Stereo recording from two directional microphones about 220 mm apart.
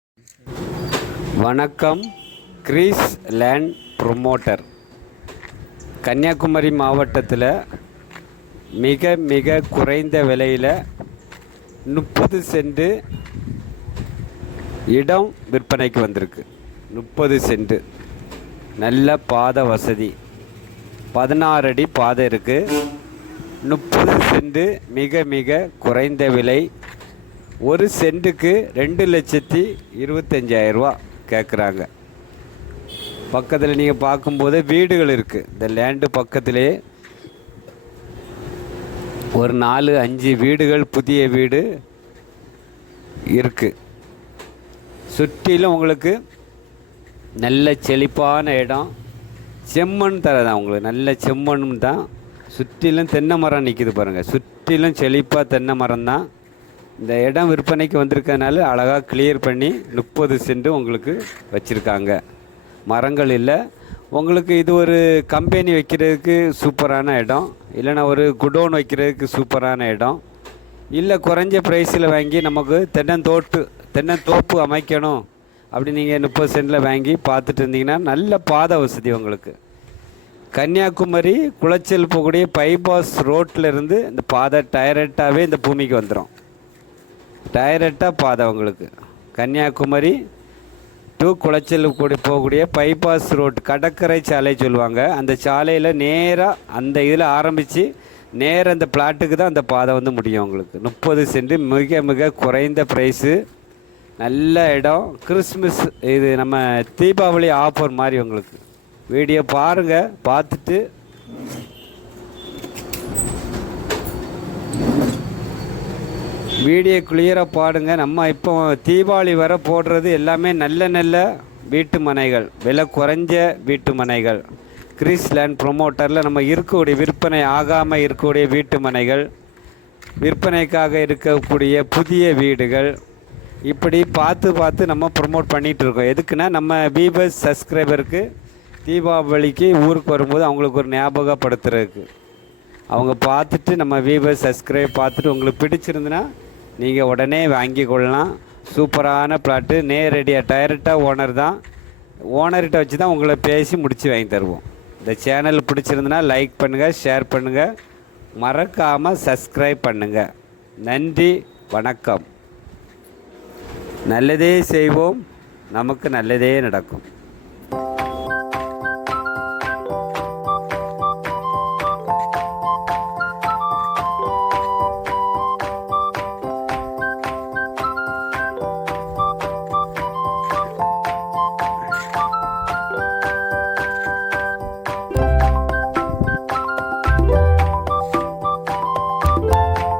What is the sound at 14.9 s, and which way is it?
Speech, 55° left (ahead or behind).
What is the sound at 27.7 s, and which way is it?
Speech, 55° left (ahead or behind).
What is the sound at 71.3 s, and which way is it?
Speech, 55° left (ahead or behind).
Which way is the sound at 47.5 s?
50° left (ahead or behind).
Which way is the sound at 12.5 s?
50° left (ahead or behind).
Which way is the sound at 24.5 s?
55° left (ahead or behind).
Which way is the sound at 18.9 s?
50° left (ahead or behind).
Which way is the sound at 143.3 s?
50° left (ahead or behind).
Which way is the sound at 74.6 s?
55° left (ahead or behind).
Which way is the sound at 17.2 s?
50° left (ahead or behind).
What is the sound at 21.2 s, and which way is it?
Speech, 55° left (ahead or behind).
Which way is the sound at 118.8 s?
50° left (ahead or behind).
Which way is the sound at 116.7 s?
45° left (ahead or behind).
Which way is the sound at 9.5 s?
55° left (ahead or behind).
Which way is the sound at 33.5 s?
50° left (ahead or behind).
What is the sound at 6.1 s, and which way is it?
Speech, 55° left (ahead or behind).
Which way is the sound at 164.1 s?
50° left (ahead or behind).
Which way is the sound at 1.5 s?
55° left (ahead or behind).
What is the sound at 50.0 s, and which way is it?
Speech, 50° left (ahead or behind).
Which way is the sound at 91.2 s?
50° left (ahead or behind).